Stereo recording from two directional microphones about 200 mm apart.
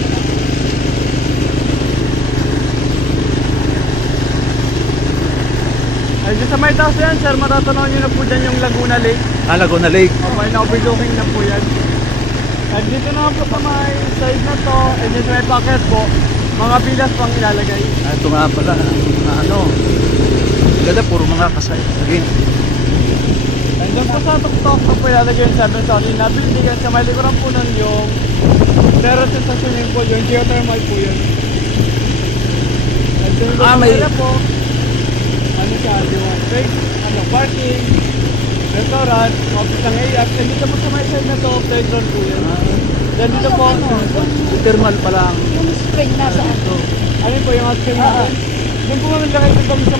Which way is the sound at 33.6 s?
30° left (ahead or behind).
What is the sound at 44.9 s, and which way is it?
Speech, 30° left (ahead or behind).